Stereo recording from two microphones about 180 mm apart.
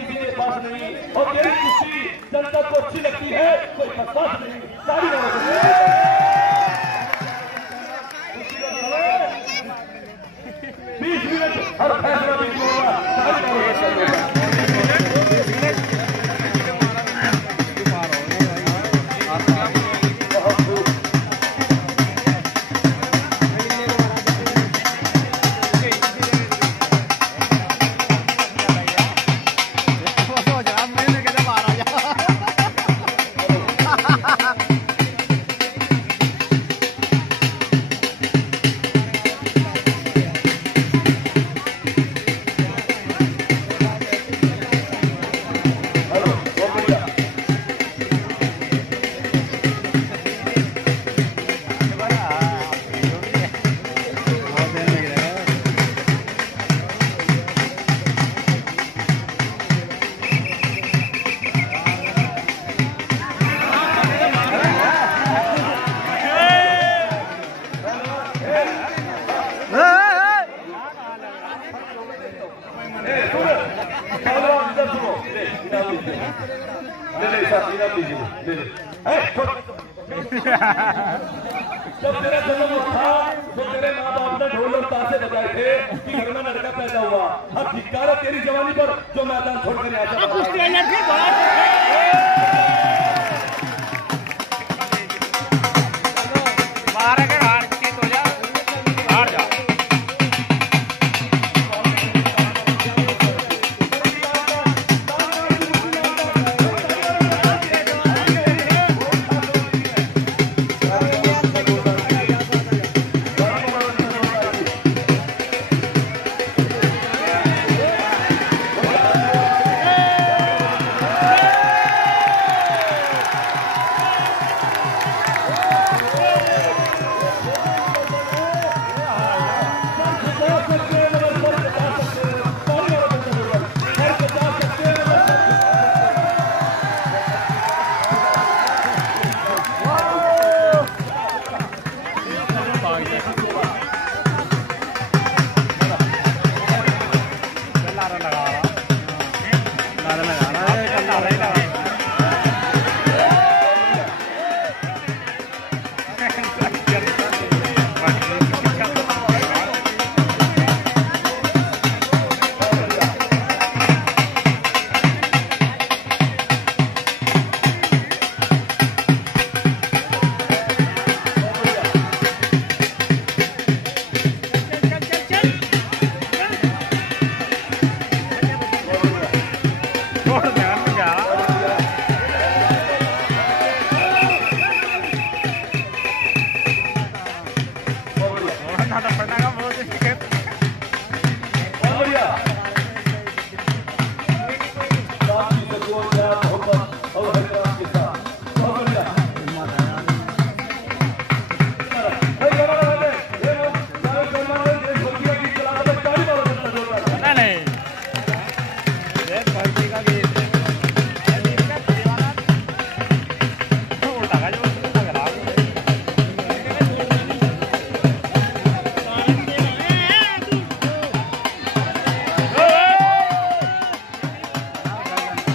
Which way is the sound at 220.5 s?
25° right (ahead or behind).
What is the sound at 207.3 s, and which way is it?
Music, 35° right (ahead or behind).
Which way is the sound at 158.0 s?
25° right (ahead or behind).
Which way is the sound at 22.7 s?
20° right (ahead or behind).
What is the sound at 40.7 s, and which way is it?
Music, 35° left (ahead or behind).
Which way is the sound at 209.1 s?
20° right (ahead or behind).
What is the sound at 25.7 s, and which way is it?
Music, 15° right (ahead or behind).